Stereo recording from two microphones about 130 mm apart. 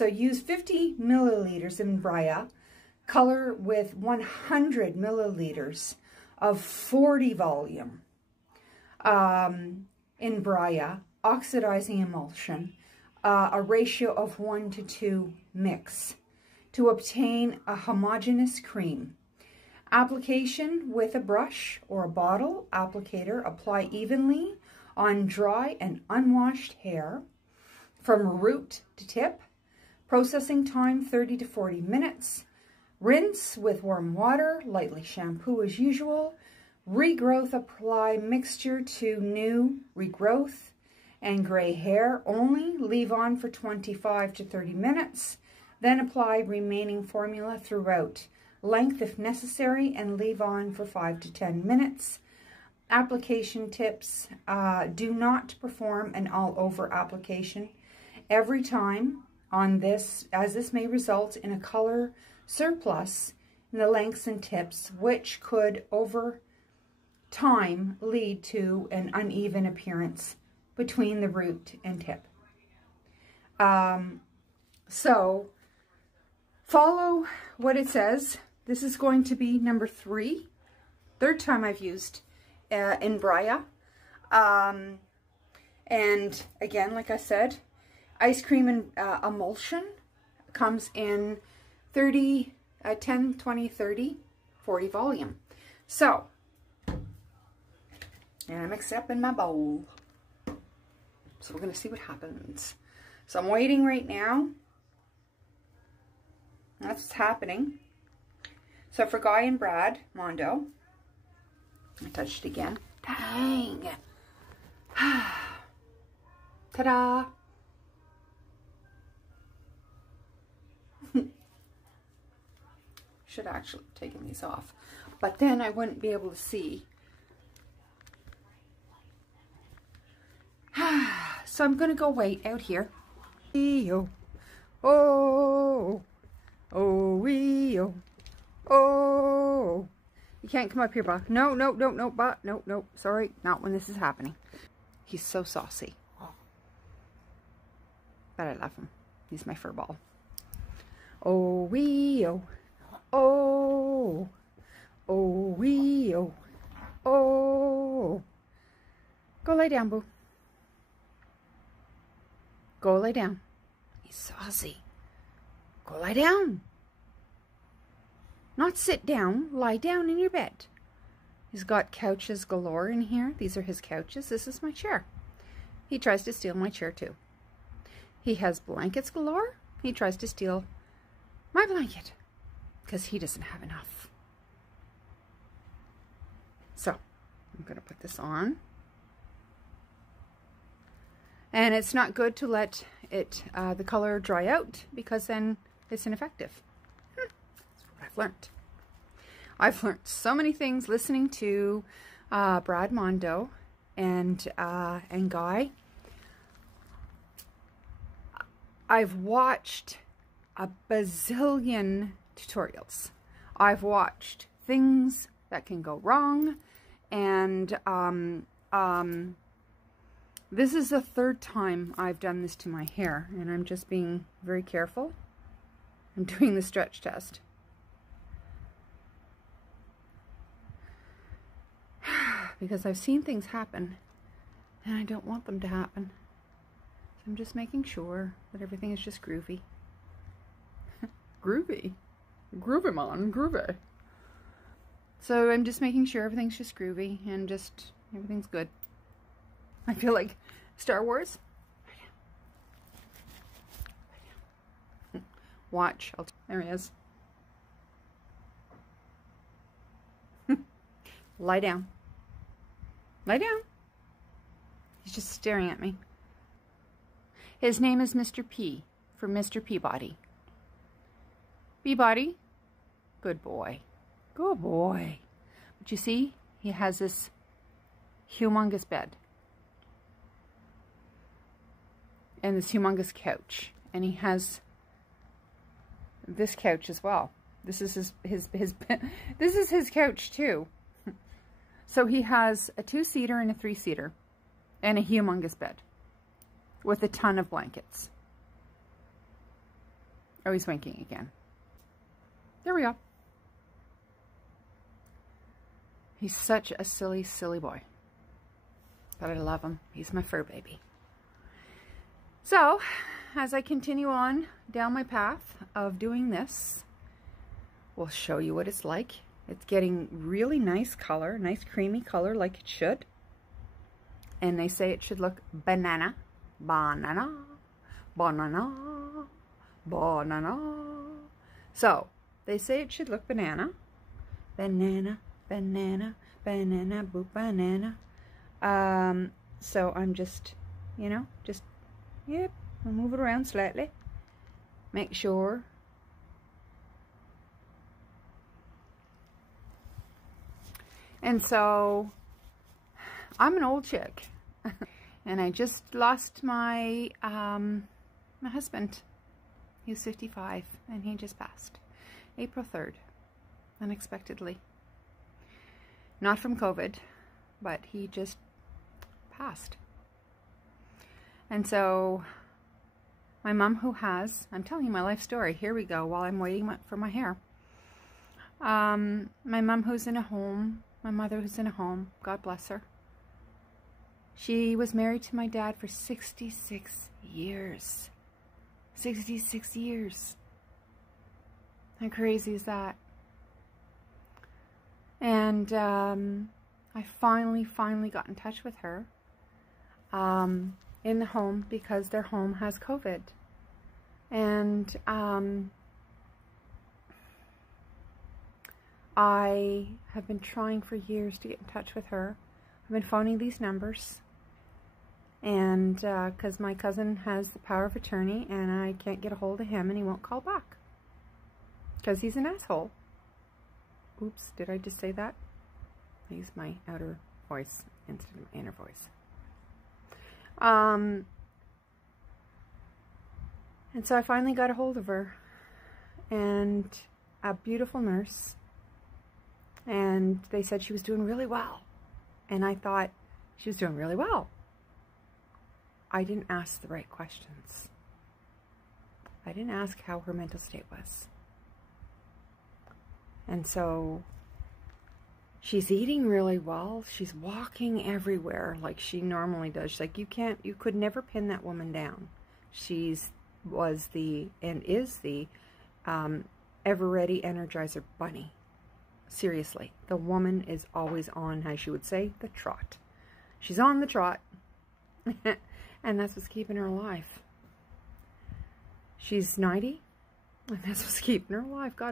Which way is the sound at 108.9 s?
10° right (ahead or behind).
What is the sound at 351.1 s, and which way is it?
A woman's voice, 10° left (ahead or behind).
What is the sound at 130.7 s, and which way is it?
Speech, centre (ahead or behind).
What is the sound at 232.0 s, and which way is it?
Gasp, centre (ahead or behind).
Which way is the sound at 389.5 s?
10° left (ahead or behind).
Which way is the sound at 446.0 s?
10° left (ahead or behind).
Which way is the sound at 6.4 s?
Centre (ahead or behind).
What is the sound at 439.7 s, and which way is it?
Speech, 10° left (ahead or behind).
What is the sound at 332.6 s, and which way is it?
A woman's voice, centre (ahead or behind).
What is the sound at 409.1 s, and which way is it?
Speech, 10° left (ahead or behind).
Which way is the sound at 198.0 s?
Centre (ahead or behind).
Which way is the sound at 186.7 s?
Centre (ahead or behind).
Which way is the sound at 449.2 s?
10° left (ahead or behind).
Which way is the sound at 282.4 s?
10° left (ahead or behind).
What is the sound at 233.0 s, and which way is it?
Speech, centre (ahead or behind).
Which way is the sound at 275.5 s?
10° left (ahead or behind).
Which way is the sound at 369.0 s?
5° left (ahead or behind).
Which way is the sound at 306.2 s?
10° left (ahead or behind).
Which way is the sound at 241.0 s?
5° left (ahead or behind).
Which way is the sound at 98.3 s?
5° left (ahead or behind).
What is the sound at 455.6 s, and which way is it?
Speech, 10° left (ahead or behind).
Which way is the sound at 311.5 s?
10° left (ahead or behind).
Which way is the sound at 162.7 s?
5° left (ahead or behind).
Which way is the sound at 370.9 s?
5° left (ahead or behind).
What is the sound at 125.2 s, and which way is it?
Speech, 15° right (ahead or behind).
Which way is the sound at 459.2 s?
10° left (ahead or behind).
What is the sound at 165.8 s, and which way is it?
Speech, centre (ahead or behind).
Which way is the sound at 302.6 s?
10° left (ahead or behind).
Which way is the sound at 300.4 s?
15° left (ahead or behind).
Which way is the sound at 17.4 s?
Centre (ahead or behind).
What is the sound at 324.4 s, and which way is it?
A woman's voice, 10° left (ahead or behind).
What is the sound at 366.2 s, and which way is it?
Speech, 5° left (ahead or behind).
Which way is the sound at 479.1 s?
10° left (ahead or behind).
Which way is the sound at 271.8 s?
10° left (ahead or behind).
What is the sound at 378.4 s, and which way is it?
A woman's voice, 5° left (ahead or behind).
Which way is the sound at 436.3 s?
10° left (ahead or behind).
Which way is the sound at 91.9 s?
Centre (ahead or behind).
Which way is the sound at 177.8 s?
5° left (ahead or behind).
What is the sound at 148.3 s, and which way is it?
Speech, 5° left (ahead or behind).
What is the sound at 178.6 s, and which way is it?
Speech, 5° left (ahead or behind).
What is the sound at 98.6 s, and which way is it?
Speech, 15° left (ahead or behind).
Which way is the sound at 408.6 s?
10° left (ahead or behind).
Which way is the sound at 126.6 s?
Centre (ahead or behind).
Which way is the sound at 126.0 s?
10° left (ahead or behind).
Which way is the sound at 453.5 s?
10° left (ahead or behind).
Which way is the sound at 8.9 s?
Centre (ahead or behind).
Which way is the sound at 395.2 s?
5° left (ahead or behind).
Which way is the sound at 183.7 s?
Centre (ahead or behind).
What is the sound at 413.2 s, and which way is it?
A woman's voice, 10° left (ahead or behind).